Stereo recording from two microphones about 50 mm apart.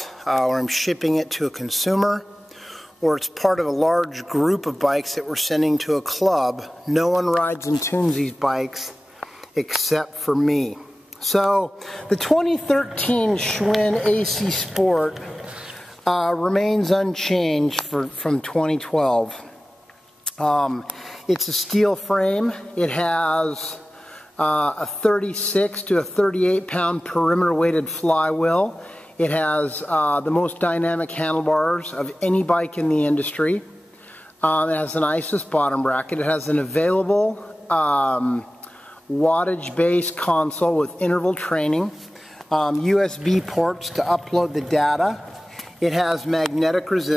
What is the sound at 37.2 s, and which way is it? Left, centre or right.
Speech, left.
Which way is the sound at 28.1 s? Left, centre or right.
Left.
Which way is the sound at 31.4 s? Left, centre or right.
Centre.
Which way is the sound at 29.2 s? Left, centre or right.
Left.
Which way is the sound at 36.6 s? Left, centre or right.
Centre.